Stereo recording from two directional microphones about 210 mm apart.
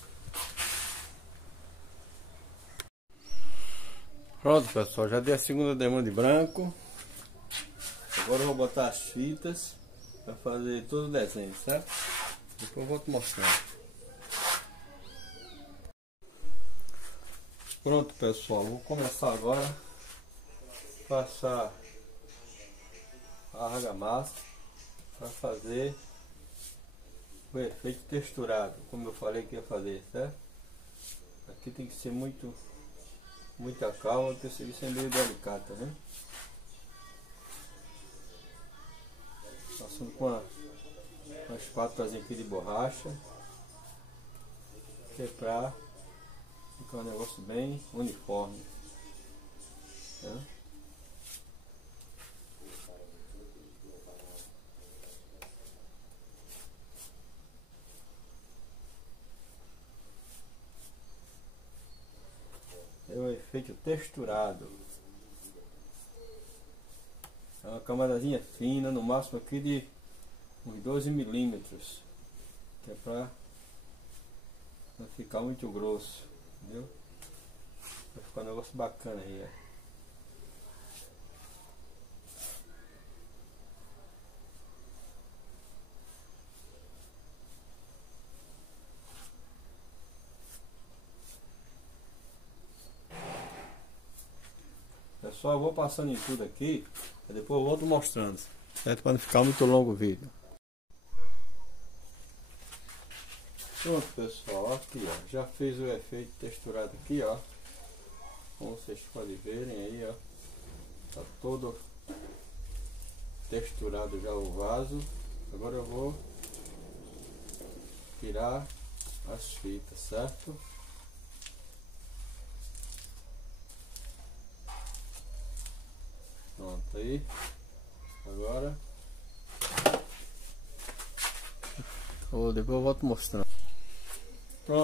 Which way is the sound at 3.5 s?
5° left (ahead or behind).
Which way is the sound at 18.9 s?
30° left (ahead or behind).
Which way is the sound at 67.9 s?
20° left (ahead or behind).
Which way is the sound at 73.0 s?
25° left (ahead or behind).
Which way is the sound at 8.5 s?
25° right (ahead or behind).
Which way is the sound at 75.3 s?
20° left (ahead or behind).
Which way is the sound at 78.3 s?
5° left (ahead or behind).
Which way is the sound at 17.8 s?
55° left (ahead or behind).